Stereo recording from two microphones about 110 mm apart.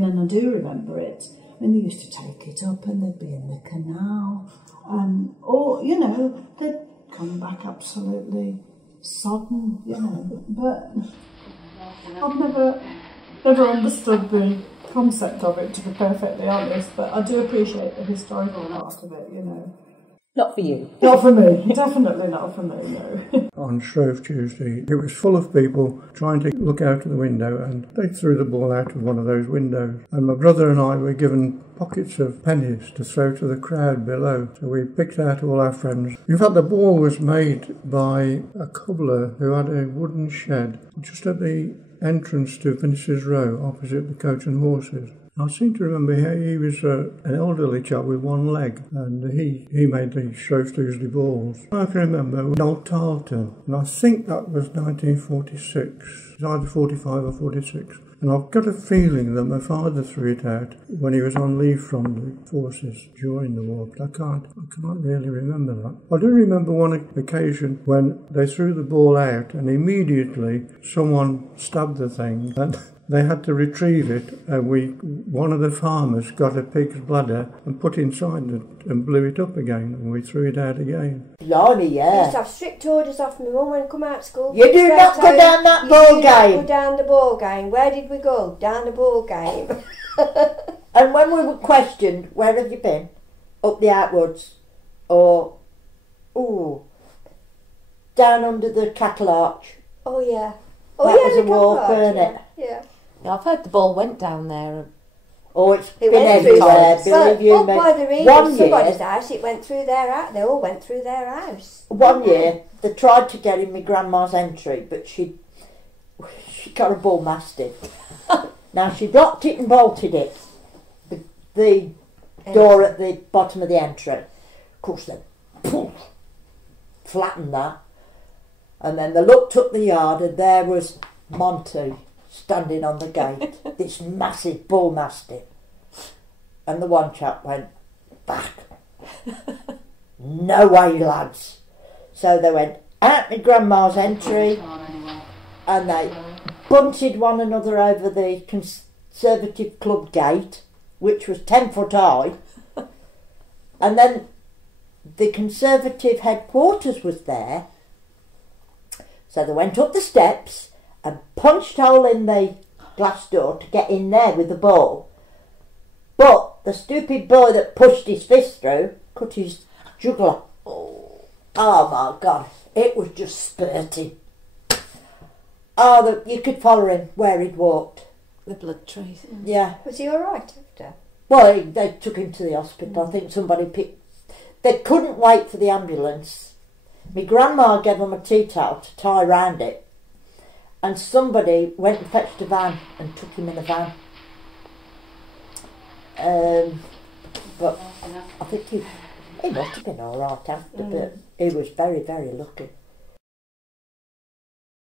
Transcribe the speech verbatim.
And I do remember it, when they used to take it up and they'd be in the canal, um, or, you know, they'd come back absolutely sodden, you know, but I've never, never understood the concept of it, to be perfectly honest, but I do appreciate the historical part of it, you know. Not for you. Not for me. Definitely not for me, no. On Shrove Tuesday, it was full of people trying to look out of the window, and they threw the ball out of one of those windows. And my brother and I were given pockets of pennies to throw to the crowd below. So we picked out all our friends. In fact, the ball was made by a cobbler who had a wooden shed just at the entrance to Vince's Row, opposite the Coach and Horses. I seem to remember he was uh, an elderly chap with one leg, and he, he made the Shrove Tuesday balls. I can remember Noel Tarleton, and I think that was nineteen forty-six. It was either forty-five or forty-six. And I've got a feeling that my father threw it out when he was on leave from the forces during the war, but I can't, I can't really remember that. I do remember one occasion when they threw the ball out and immediately someone stabbed the thing, and they had to retrieve it, and we, one of the farmers got a pig's bladder and put inside it and blew it up again, and we threw it out again. Blimey, yeah. I used to have strict orders off my mum when I come out of school. You do not go down that ball game. Go down the ball game. Where did we go? Down the ball game. And when we were questioned, where have you been? Up the outwoods, or ooh, down under the cattle arch. Oh yeah. Oh that yeah, was a walk, weren't it? Yeah. Yeah, I've heard the ball went down there. Oh, it's it been everywhere, believe you me. Up by the reed of somebody's house, it went through their house. They all went through their house. One year, they tried to get in my grandma's entry, but she she got a bull mastiff. Now, she locked it and bolted it, the, the door at the bottom of the entry. Of course, they poof, flattened that. And then they looked up the yard, and there was Monty standing on the gate, this massive bull mastiff. And the one chap went, back. No way, lads. So they went out my grandma's entry, and they bunted one another over the Conservative Club gate, which was ten foot high. And then the Conservative headquarters was there. So they went up the steps and punched a hole in the glass door to get in there with the ball. But the stupid boy that pushed his fist through cut his jugular. Oh, oh my God, it was just spurting. Oh, the, you could follow him where he'd walked. The blood trace. Yeah. Was he all right after? Well, he, they took him to the hospital. Mm. I think somebody picked... They couldn't wait for the ambulance. My grandma gave him a tea towel to tie round it, and somebody went and fetched a van and took him in the van. Um, but I think he, he must have been all right after, mm. but he was very, very lucky.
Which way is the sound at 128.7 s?
35° left (ahead or behind).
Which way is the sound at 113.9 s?
35° left (ahead or behind).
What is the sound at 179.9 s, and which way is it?
Speech, 5° left (ahead or behind).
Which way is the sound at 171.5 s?
35° left (ahead or behind).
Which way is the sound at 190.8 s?
40° left (ahead or behind).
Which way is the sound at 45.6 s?
25° right (ahead or behind).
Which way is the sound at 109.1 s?
5° left (ahead or behind).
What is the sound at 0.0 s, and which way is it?
Speech, 45° right (ahead or behind).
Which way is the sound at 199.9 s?
45° left (ahead or behind).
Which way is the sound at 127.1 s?
35° left (ahead or behind).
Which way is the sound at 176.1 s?
40° left (ahead or behind).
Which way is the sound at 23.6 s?
25° right (ahead or behind).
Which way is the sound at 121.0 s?
40° left (ahead or behind).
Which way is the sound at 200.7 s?
35° left (ahead or behind).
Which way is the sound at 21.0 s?
40° right (ahead or behind).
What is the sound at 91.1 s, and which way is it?
Speech, 40° left (ahead or behind).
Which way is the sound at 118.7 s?
35° left (ahead or behind).